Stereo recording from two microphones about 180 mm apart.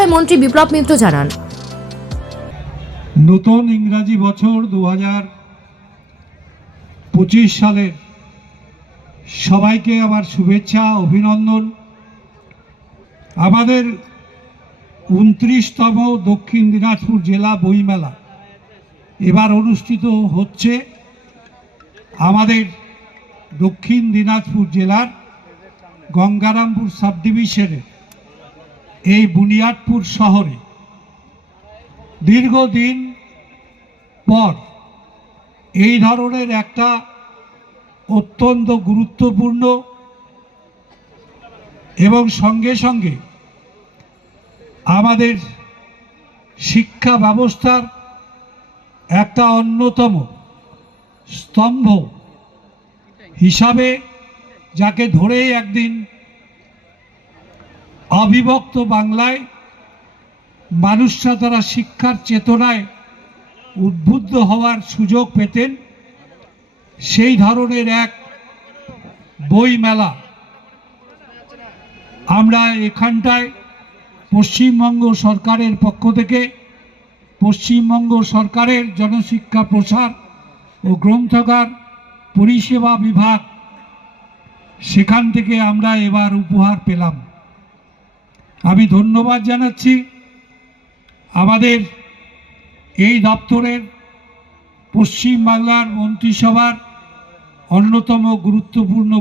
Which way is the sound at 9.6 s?
75° right (ahead or behind).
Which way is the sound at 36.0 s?
40° right (ahead or behind).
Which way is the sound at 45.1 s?
70° right (ahead or behind).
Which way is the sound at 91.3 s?
35° right (ahead or behind).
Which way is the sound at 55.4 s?
70° right (ahead or behind).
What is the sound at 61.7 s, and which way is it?
Speech, 70° right (ahead or behind).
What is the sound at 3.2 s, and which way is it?
Speech, 40° right (ahead or behind).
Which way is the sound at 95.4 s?
35° right (ahead or behind).